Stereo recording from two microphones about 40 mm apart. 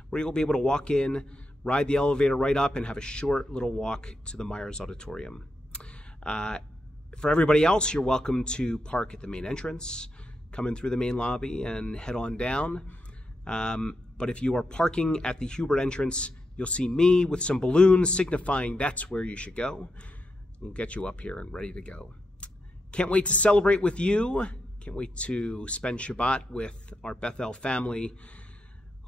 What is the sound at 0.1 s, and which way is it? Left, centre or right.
A man's voice, left.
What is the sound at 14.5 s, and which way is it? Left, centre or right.
Speech, centre.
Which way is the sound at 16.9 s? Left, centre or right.
Left.